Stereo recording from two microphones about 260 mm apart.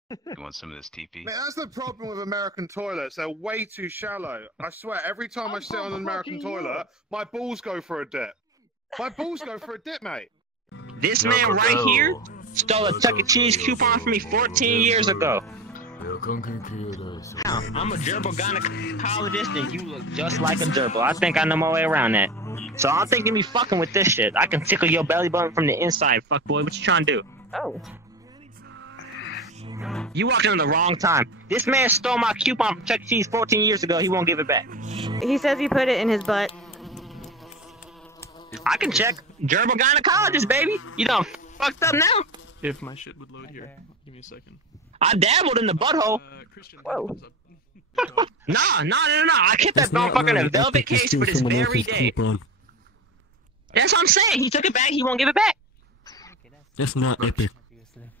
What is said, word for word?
You want some of this T P? Man, that's the problem with American toilets. They're way too shallow. I swear, every time I sit on an American toilet, my balls go for a dip. My balls go for a dip, mate. This man right here stole a Chuck E. Cheese coupon from me fourteen years ago. I'm a gerbil gynecologist and you look just like a gerbil. I think I know my way around that. So I don't think you be fucking with this shit. I can tickle your belly button from the inside, fuck boy. What you trying to do? Oh. You walked in the wrong time. This man stole my coupon from Chuck E. Cheese fourteen years ago. He won't give it back. He says he put it in his butt. I can check. Gerbil gynecologist, baby. You done fucked up now? If my shit would load here. Give me a second. I dabbled in the butthole. Uh, Christian, Whoa. Nah, nah, no, no, no. I kept that motherfucker in a velvet case for this very day. That's what I'm saying. He took it back. He won't give it back. That's not epic.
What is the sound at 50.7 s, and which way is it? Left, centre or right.
Speech, right.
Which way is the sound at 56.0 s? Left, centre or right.
Centre.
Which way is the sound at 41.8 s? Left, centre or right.
Centre.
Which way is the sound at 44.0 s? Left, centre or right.
Left.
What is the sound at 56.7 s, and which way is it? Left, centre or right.
Speech, left.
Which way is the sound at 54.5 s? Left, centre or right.
Left.